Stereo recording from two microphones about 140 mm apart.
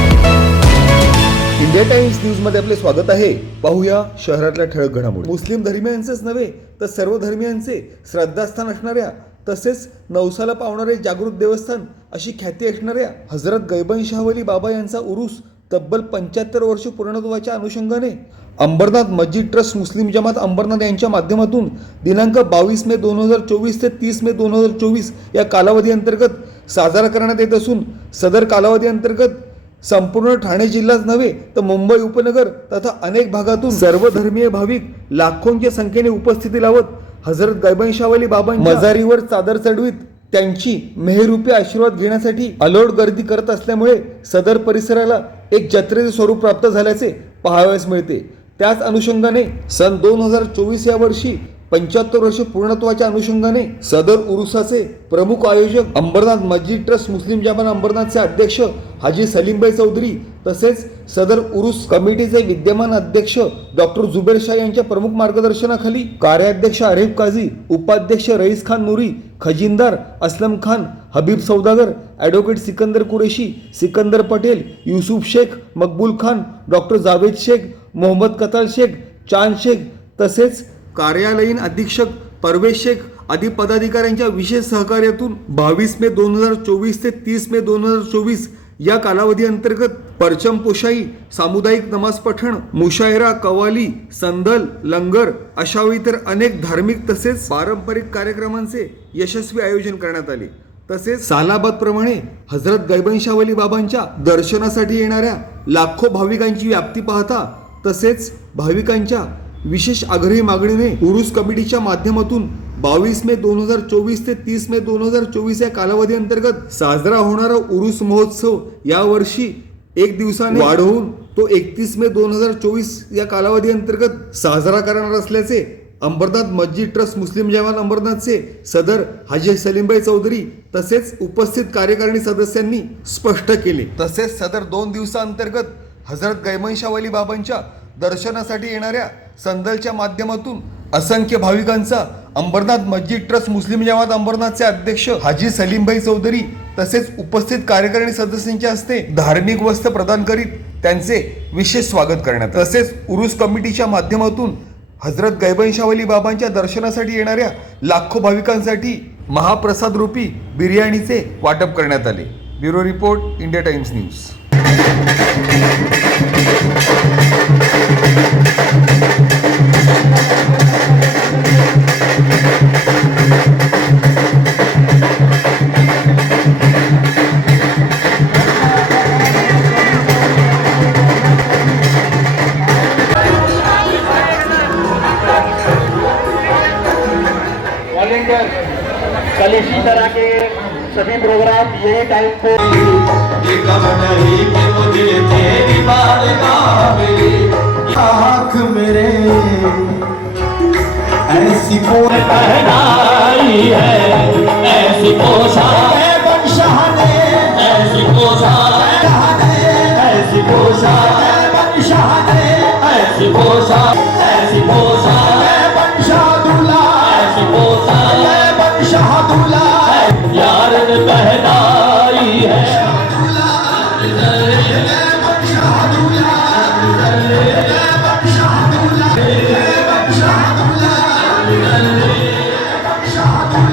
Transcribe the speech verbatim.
India times news मध्ये आपले स्वागत आहे. पाहूया शहरातल्या ठळक घडामोडी. मुस्लिम धर्मियांचेच नव्हे तर सर्व धर्मियांचे श्रद्धास्थान असणाऱ्या तसेच नवसाला पावणारे जागृत देवस्थान अशी ख्याती असणाऱ्या हजरत गैबन शाह वली बाबा यांचा उरूस तब्बल पंच्याहत्तर वर्ष पूर्णत्वाच्या अनुषंगाने अंबरनाथ मस्जिद ट्रस्ट मुस्लिम जमात अंबरनाथ यांच्या माध्यमातून दिनांक बावीस मे दोन हजार चोवीस ते तीस मे दोन हजार चोवीस या कालावधी अंतर्गत साजरा करण्यात येत असून सदर कालावधी अंतर्गत संपूर्ण ठाणे जिल्हाच नव्हे तर मुंबई उपनगर तथा अनेक भागातून सर्व धर्मीय भाविक लाखोंच्या संख्येने उपस्थिती लावत हजरत गैबन शाह वली बाबांच्या मजारीवर चादर चढवीत त्यांची मेहरूपी आशीर्वाद घेण्यासाठी अलोट गर्दी करत असल्यामुळे सदर परिसराला एक जत्रेचे स्वरूप प्राप्त झाल्याचे पाहावयास मिळते. त्याच अनुषंगाने सन दोन हजार चोवीस या वर्षी पंच्याहत्तर वर्ष पूर्णत्वाच्या अनुषंगाने सदर उरुसाचे प्रमुख आयोजक अंबरनाथ मस्जिद ट्रस्ट मुस्लिम जमात अंबरनाथचे अध्यक्ष हाजी सलीमभाई चौधरी तसेच सदर उरुस कमिटीचे विद्यमान अध्यक्ष डॉक्टर जुबेर शाह यांच्या प्रमुख मार्गदर्शनाखाली कार्याध्यक्ष आरिफ काझी, उपाध्यक्ष रईस खान नूरी, खजिनदार असलम खान, हबीब सौदागर, ॲडव्होकेट सिकंदर कुरेशी, सिकंदर पटेल, युसुफ शेख, मकबूल खान, डॉक्टर जावेद शेख, मोहम्मद कताल शेख, चांद शेख तसेच कार्यालयीन अधीक्षक परवेश शेख आदी पदाधिकाऱ्यांच्या विशेष सहकार्यातून बावीस मे दोन हजार चोवीस ते तीस मे दोन हजार चोवीस या कालावधी अंतर्गत परचम पोशाई, सामुदायिक नमाज पठण, मुशायरा, कवाली, संदल, लंगर अशा इतर अनेक धार्मिक तसेच पारंपरिक कार्यक्रमांचे यशस्वी आयोजन करण्यात आले. तसेच सालाबाद प्रमाणे हजरत गैबन शाह वली बाबांच्या दर्शनासाठी येणाऱ्या लाखो भाविकांची व्याप्ती पाहता तसेच भाविकांच्या विशेष आग्रही मागणीने उरूस कमिटीच्या माध्यमातून बावीस मे दोन हजार चोवीस ते तीस मे दोन हजार चोवीस या कालावधी अंतर्गत साजरा होणारा उरूस महोत्सव या वर्षी एक दिवसाने वाढवून तो एकतीस मे दोन हजार चोवीस या कालावधी अंतर्गत साजरा करणार असल्याचे अंबरनाथ मस्जिद ट्रस्ट मुस्लिम जमात अंबरनाथचे सदर हाजी सलीमभाई चौधरी तसेच उपस्थित कार्यकारिणी सदस्यांनी स्पष्ट केले. तसेच सदर दोन दिवसांतर्गत हजरत गैबन शाह वली बाबांच्या दर्शनासाठी येणाऱ्या संदलच्या माध्यमातून असंख्य भाविकांचा अंबरनाथ मस्जिद ट्रस्ट मुस्लिम जमात अंबरनाथचे अध्यक्ष हाजी सलीमभाई चौधरी तसेच उपस्थित कार्यकारिणी सदस्यांच्या हस्ते धार्मिक वस्त्र प्रदान करीत त्यांचे विशेष स्वागत करण्यात. तसेच उरूस कमिटीच्या माध्यमातून हजरत गैबन शाह वली बाबांच्या दर्शनासाठी येणाऱ्या लाखो भाविकांसाठी महाप्रसाद रूपी बिर्याणीचे वाटप करण्यात आले. Bureau report, India times news. कल इसी तरह के सभी प्रोग्राम यही टाइम को आँख मेरे ऐसी पहनाई है, ऐसी पोशाक गैबन शाह ने, ऐसी पोशाक ऐसी पोशाक गैबन शाह ने, ऐसी पोशाक ऐसी पोशाक गैबन शाह दूल्हा, ऐसी पोशाक गैबन शाह दूल्हा यार ने पहनाई है.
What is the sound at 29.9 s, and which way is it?
A man's voice, 30° right (ahead or behind).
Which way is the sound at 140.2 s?
20° right (ahead or behind).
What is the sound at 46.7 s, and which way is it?
A man's voice, 30° right (ahead or behind).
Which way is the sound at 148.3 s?
20° right (ahead or behind).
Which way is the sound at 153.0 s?
15° right (ahead or behind).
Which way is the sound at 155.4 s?
20° right (ahead or behind).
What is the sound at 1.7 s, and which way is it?
A man's voice, 35° right (ahead or behind).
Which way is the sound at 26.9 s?
50° right (ahead or behind).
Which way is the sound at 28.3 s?
45° right (ahead or behind).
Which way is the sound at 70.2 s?
25° right (ahead or behind).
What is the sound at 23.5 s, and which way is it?
A man's voice, 25° right (ahead or behind).